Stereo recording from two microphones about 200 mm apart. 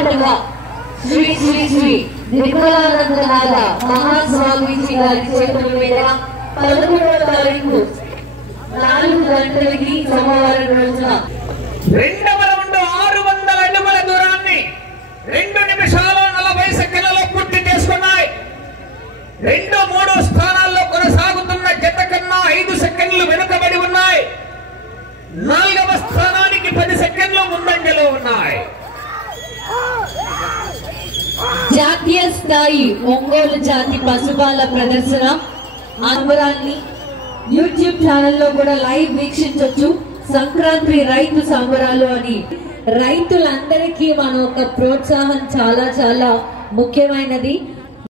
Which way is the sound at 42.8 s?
50° right (ahead or behind).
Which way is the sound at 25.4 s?
60° right (ahead or behind).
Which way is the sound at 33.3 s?
35° right (ahead or behind).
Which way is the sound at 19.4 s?
60° right (ahead or behind).